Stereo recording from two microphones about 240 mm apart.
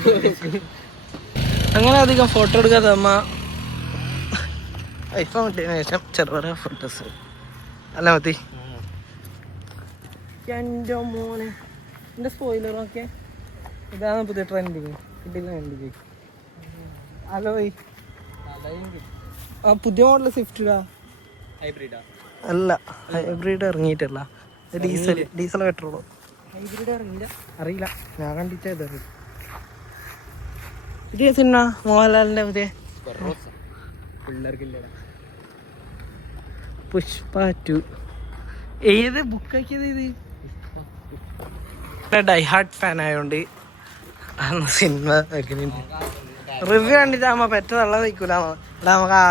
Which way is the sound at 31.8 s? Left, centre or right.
Left.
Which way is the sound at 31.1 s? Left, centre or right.
Left.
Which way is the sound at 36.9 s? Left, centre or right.
Centre.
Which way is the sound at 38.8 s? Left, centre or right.
Centre.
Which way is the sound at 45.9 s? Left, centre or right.
Left.